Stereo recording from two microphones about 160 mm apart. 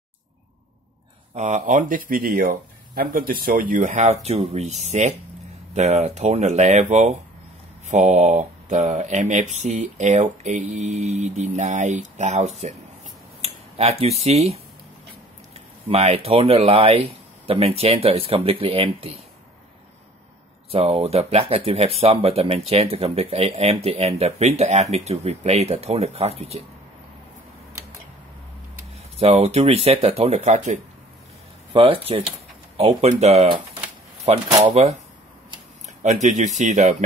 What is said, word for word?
Uh, on this video, I'm going to show you how to reset the toner level for the M F C L eighty-nine thousand. As you see, my toner light, the magenta is completely empty. So the black I still have some, but the magenta completely empty, and the printer asked me to replace the toner cartridge. So to reset the toner cartridge, first, just open the front cover until you see the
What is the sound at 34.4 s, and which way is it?
Speech, 20° right (ahead or behind).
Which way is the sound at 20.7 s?
40° right (ahead or behind).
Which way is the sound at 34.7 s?
45° right (ahead or behind).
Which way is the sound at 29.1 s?
40° right (ahead or behind).